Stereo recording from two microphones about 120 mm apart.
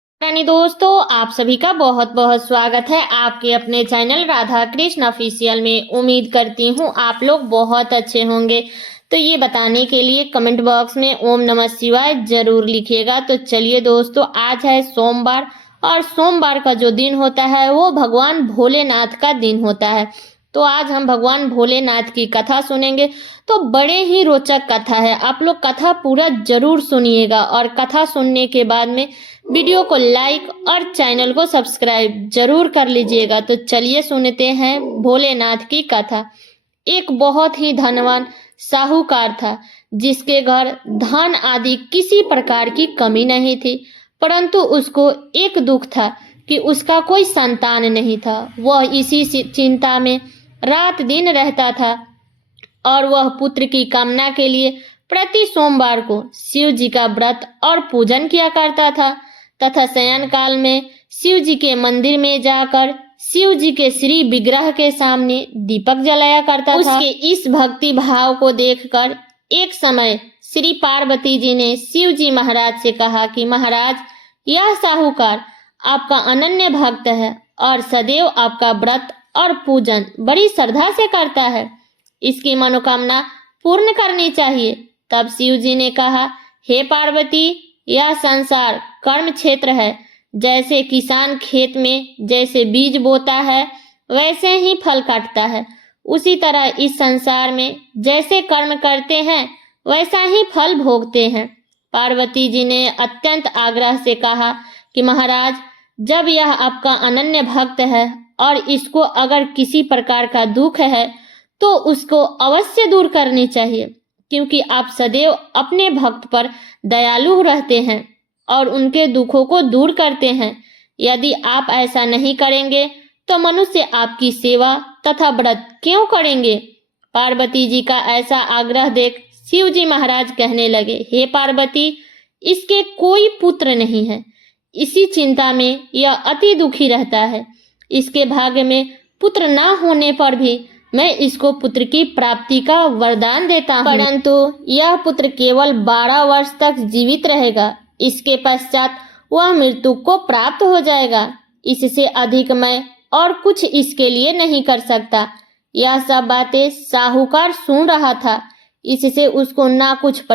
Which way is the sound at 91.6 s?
45° right (ahead or behind).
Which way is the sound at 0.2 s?
50° right (ahead or behind).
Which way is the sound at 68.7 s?
45° right (ahead or behind).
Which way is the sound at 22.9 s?
45° right (ahead or behind).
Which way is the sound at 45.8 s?
40° right (ahead or behind).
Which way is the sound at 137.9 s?
50° right (ahead or behind).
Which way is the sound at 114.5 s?
45° right (ahead or behind).